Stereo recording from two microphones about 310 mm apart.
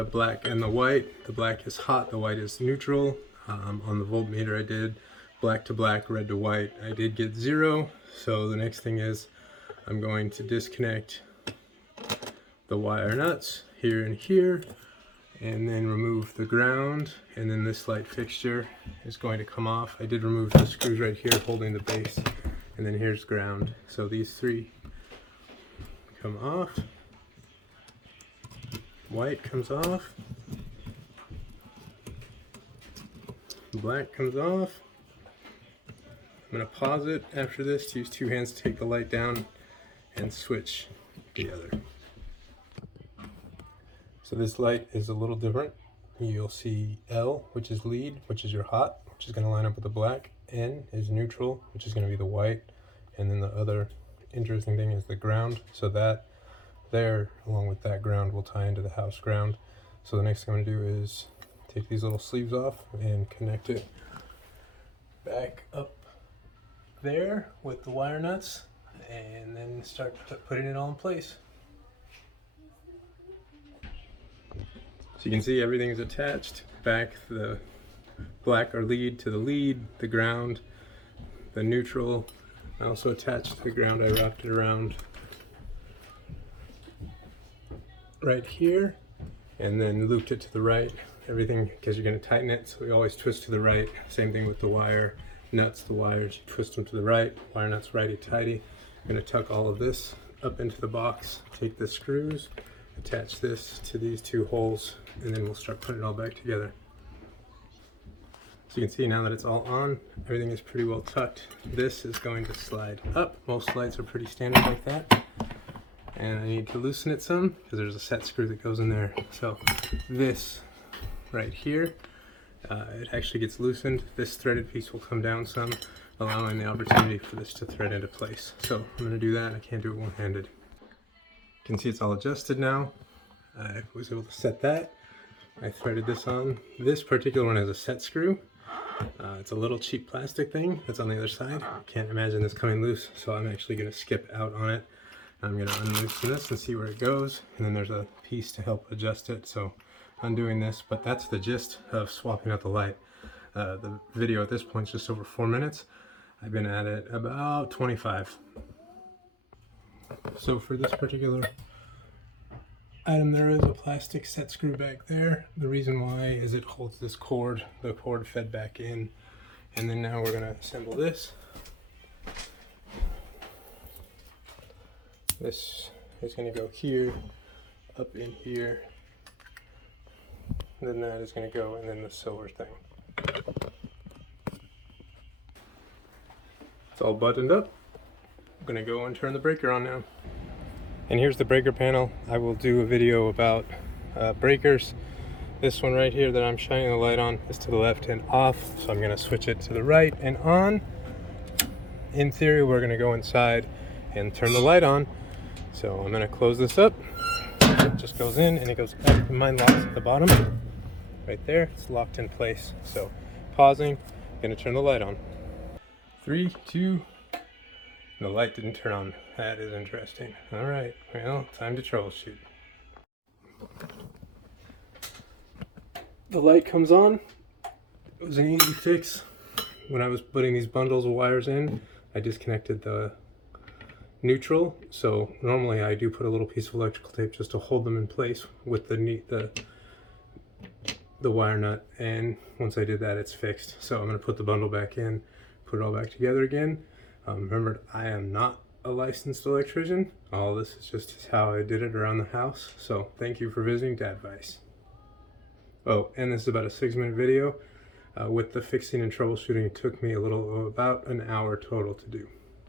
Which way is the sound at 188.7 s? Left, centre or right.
Centre.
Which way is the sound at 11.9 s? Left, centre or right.
Centre.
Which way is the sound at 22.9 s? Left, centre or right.
Right.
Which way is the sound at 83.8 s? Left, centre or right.
Right.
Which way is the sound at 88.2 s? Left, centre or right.
Right.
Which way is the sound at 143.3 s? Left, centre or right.
Centre.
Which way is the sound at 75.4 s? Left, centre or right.
Centre.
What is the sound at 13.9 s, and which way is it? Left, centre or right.
Speech, centre.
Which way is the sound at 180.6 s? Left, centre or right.
Centre.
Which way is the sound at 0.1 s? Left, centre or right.
Centre.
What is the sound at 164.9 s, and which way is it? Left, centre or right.
Speech, right.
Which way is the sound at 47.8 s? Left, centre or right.
Centre.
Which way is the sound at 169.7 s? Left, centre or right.
Centre.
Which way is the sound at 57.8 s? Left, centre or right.
Centre.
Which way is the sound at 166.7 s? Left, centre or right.
Centre.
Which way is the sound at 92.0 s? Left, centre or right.
Right.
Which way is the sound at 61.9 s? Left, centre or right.
Centre.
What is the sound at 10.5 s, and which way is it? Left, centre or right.
Speech, centre.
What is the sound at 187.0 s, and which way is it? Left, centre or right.
Speech, centre.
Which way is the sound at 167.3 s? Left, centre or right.
Centre.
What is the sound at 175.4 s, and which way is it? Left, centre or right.
Speech, centre.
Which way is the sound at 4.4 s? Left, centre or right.
Centre.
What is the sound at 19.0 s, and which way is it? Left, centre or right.
Speech, centre.